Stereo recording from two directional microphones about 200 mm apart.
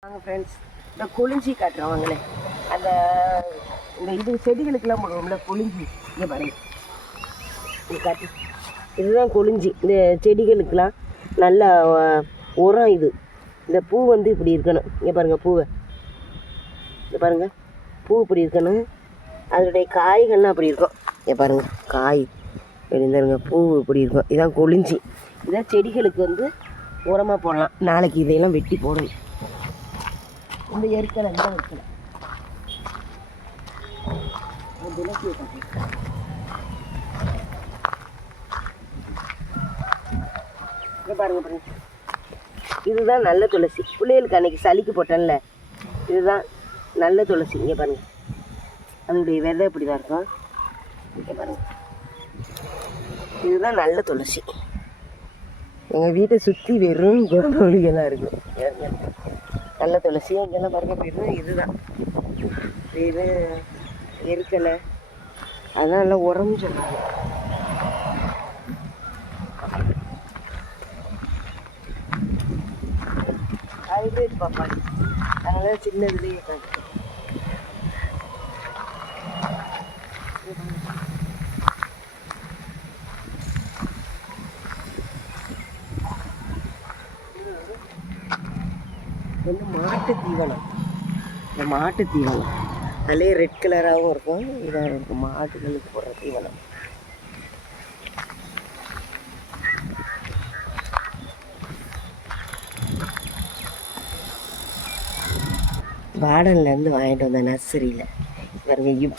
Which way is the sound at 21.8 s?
15° left (ahead or behind).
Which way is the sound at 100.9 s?
5° left (ahead or behind).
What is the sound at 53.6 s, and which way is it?
Speech, 10° left (ahead or behind).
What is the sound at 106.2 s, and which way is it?
Speech, 55° left (ahead or behind).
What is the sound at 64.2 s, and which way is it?
Speech, 50° left (ahead or behind).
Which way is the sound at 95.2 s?
30° left (ahead or behind).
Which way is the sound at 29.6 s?
30° left (ahead or behind).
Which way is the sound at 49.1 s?
10° left (ahead or behind).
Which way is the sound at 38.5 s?
15° left (ahead or behind).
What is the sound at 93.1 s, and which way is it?
Speech, 60° left (ahead or behind).